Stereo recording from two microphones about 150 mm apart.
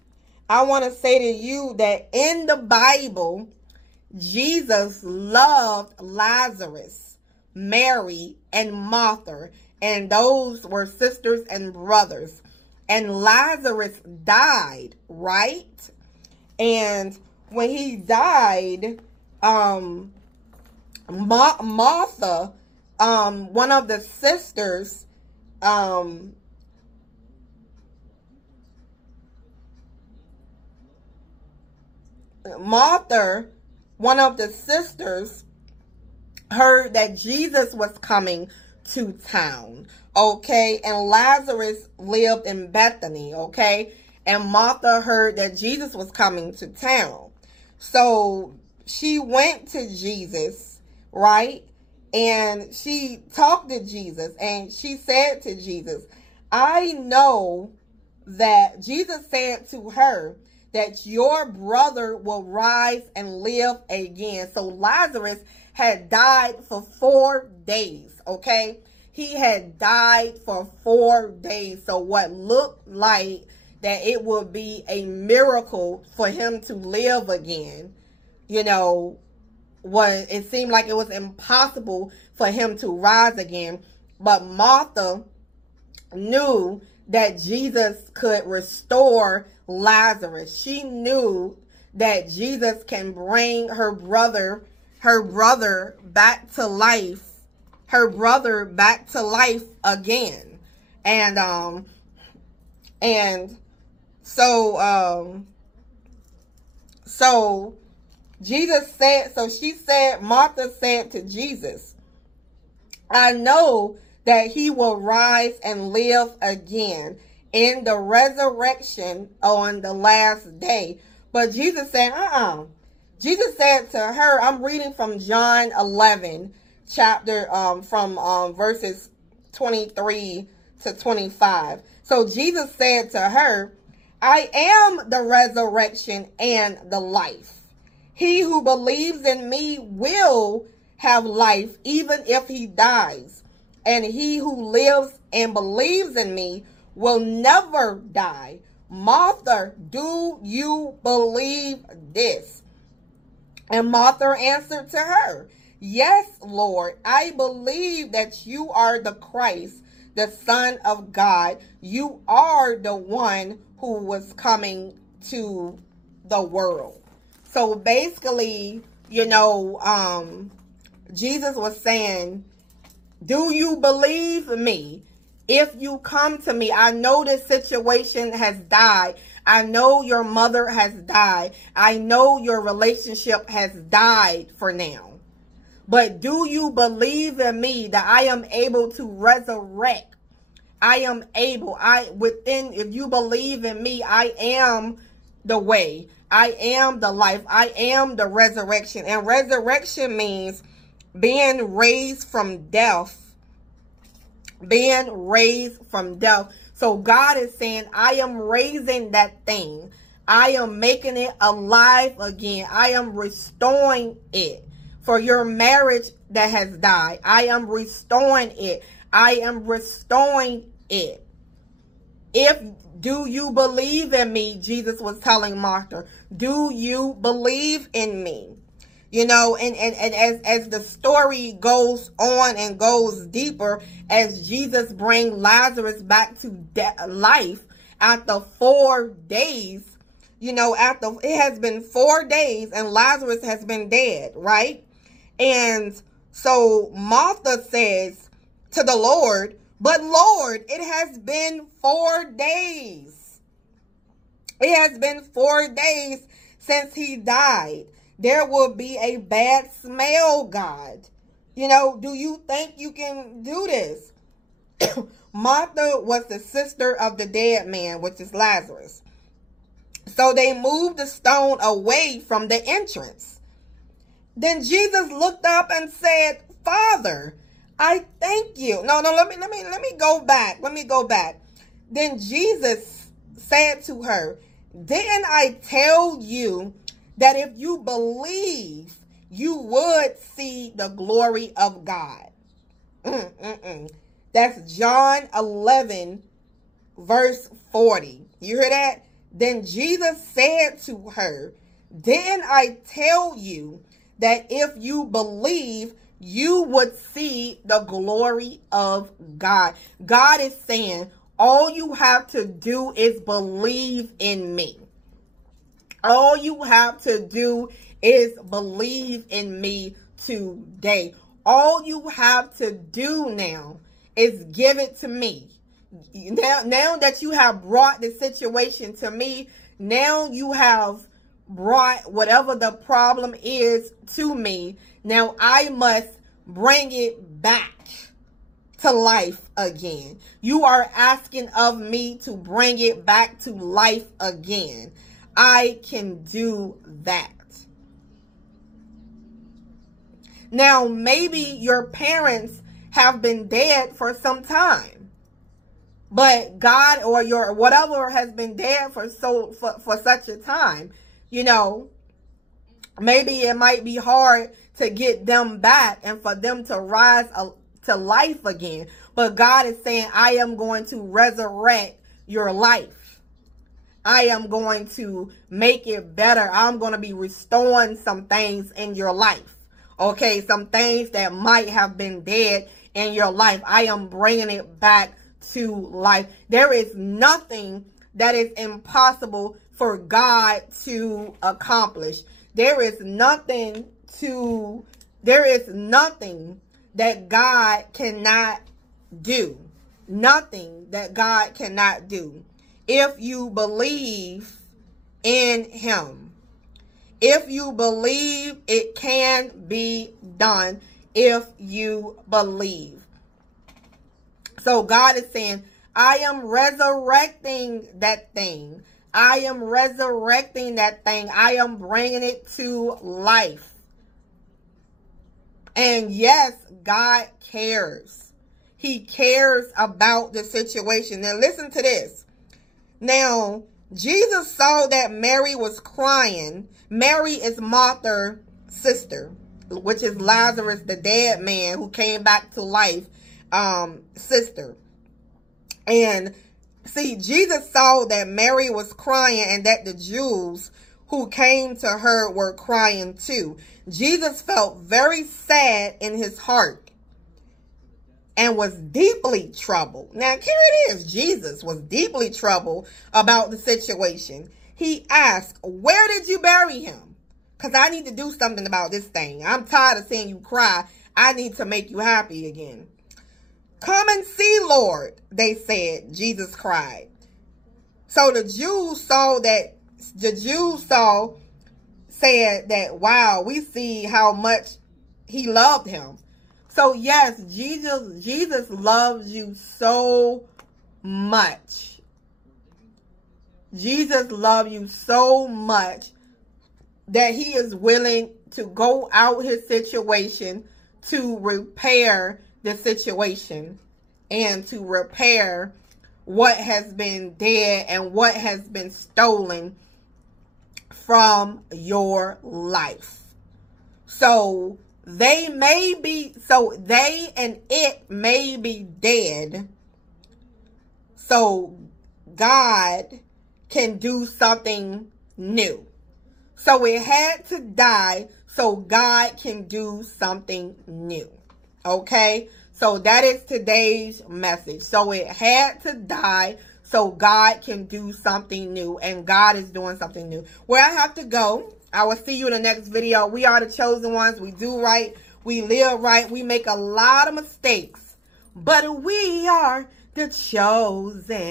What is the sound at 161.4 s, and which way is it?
Speech, 35° left (ahead or behind).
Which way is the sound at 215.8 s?
15° left (ahead or behind).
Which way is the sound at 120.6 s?
40° left (ahead or behind).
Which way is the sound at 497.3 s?
15° left (ahead or behind).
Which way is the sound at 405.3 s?
10° left (ahead or behind).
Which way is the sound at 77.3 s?
40° left (ahead or behind).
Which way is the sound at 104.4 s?
Centre (ahead or behind).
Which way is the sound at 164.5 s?
10° left (ahead or behind).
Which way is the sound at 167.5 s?
15° left (ahead or behind).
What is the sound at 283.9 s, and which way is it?
Speech, 5° left (ahead or behind).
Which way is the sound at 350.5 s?
10° left (ahead or behind).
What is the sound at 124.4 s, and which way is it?
A woman's voice, 10° left (ahead or behind).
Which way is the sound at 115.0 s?
40° left (ahead or behind).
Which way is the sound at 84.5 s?
10° left (ahead or behind).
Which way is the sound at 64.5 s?
10° left (ahead or behind).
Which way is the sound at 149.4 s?
10° left (ahead or behind).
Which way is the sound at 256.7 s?
10° left (ahead or behind).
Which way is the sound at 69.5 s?
40° left (ahead or behind).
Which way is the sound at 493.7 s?
15° left (ahead or behind).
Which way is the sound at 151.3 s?
40° left (ahead or behind).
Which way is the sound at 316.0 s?
15° left (ahead or behind).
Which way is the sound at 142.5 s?
40° left (ahead or behind).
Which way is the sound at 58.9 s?
40° left (ahead or behind).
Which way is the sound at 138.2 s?
10° left (ahead or behind).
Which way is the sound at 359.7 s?
15° left (ahead or behind).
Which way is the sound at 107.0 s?
5° left (ahead or behind).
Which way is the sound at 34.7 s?
10° left (ahead or behind).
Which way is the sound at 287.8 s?
5° left (ahead or behind).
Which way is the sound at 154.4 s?
40° left (ahead or behind).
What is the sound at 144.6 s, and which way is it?
Speech, 40° left (ahead or behind).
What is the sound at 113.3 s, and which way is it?
A woman's voice, 10° left (ahead or behind).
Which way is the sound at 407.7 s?
10° left (ahead or behind).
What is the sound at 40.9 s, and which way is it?
A woman's voice, 40° left (ahead or behind).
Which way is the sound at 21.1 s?
15° left (ahead or behind).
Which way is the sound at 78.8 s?
10° left (ahead or behind).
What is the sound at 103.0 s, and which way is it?
A woman's voice, 40° left (ahead or behind).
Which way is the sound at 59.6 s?
10° left (ahead or behind).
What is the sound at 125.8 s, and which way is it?
A woman's voice, 40° left (ahead or behind).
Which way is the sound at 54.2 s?
10° left (ahead or behind).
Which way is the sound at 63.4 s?
40° left (ahead or behind).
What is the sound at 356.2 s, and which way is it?
Speech, 10° left (ahead or behind).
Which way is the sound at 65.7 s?
40° left (ahead or behind).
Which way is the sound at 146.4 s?
10° left (ahead or behind).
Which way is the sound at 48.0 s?
5° left (ahead or behind).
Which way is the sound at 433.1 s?
5° left (ahead or behind).